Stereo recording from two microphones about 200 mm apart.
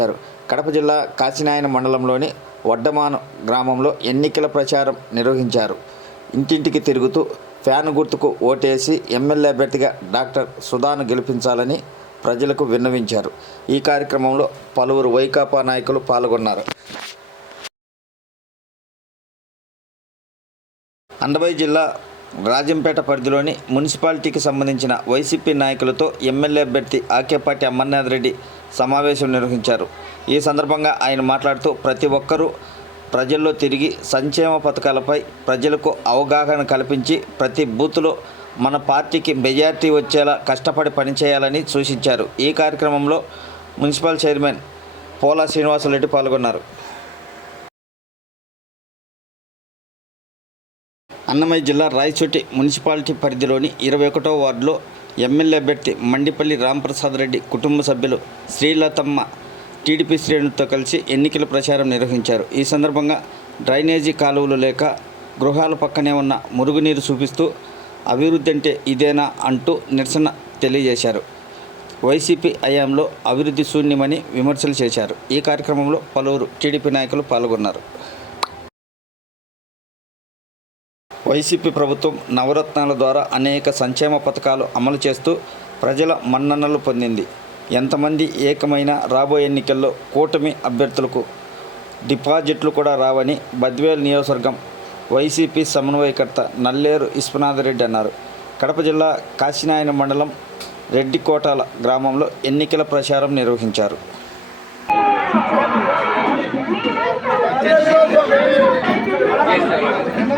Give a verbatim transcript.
కడప జిల్లా కాశీనాయన మండలంలోని వడ్డమాను గ్రామంలో ఎన్నికల ప్రచారం నిర్వహించారు. ఇంటింటికి తిరుగుతూ ఫ్యాన్ గుర్తుకు ఓటేసి ఎమ్మెల్యే అభ్యర్థిగా డాక్టర్ సుధాను గెలిపించాలని ప్రజలకు విన్నవించారు. ఈ కార్యక్రమంలో పలువురు వైకాపా నాయకులు పాల్గొన్నారు. అందబై జిల్లా రాజంపేట పరిధిలోని మున్సిపాలిటీకి సంబంధించిన వైసీపీ నాయకులతో ఎమ్మెల్యే అభ్యర్థి ఆకేపాటి అమర్నాథ్ రెడ్డి సమావేశం నిర్వహించారు. ఈ సందర్భంగా ఆయన మాట్లాడుతూ ప్రతి ఒక్కరూ ప్రజల్లో తిరిగి సంక్షేమ పథకాలపై ప్రజలకు అవగాహన కల్పించి ప్రతి బూత్లో మన పార్టీకి మెజార్టీ వచ్చేలా కష్టపడి పనిచేయాలని సూచించారు. ఈ కార్యక్రమంలో మున్సిపల్ చైర్మన్ పోలా శ్రీనివాసరెడ్డి పాల్గొన్నారు. అన్నమయ్య జిల్లా రాయచోటి మున్సిపాలిటీ పరిధిలోని ఇరవై ఒకటో వార్డులో ఎమ్మెల్యే అభ్యర్థి మండిపల్లి రాంప్రసాద్ రెడ్డి కుటుంబ సభ్యులు శ్రీలతమ్మ టీడీపీ శ్రేణులతో కలిసి ఎన్నికల ప్రచారం నిర్వహించారు. ఈ సందర్భంగా డ్రైనేజీ కాలువలు లేక గృహాల పక్కనే ఉన్న మురుగునీరు చూపిస్తూ అభివృద్ధి అంటే ఇదేనా అంటూ నిరసన తెలియజేశారు. వైసీపీ హయాంలో అభివృద్ధి శూన్యమని విమర్శలు చేశారు. ఈ కార్యక్రమంలో పలువురు టీడీపీ నాయకులు పాల్గొన్నారు. వైసీపీ ప్రభుత్వం నవరత్నాల ద్వారా అనేక సంక్షేమ పథకాలు అమలు చేస్తూ ప్రజల మన్ననలు పొందింది. ఎంతమంది ఏకమైన రాబోయే ఎన్నికల్లో కూటమి అభ్యర్థులకు డిపాజిట్లు కూడా రావని బద్వేల్ నియోజకవర్గం వైసీపీ సమన్వయకర్త నల్లేరు విశ్వనాథరెడ్డి అన్నారు. కడప జిల్లా కాశీనాయన మండలం రెడ్డికోటాల గ్రామంలో ఎన్నికల ప్రచారం నిర్వహించారు.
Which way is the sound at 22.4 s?
40° right (ahead or behind).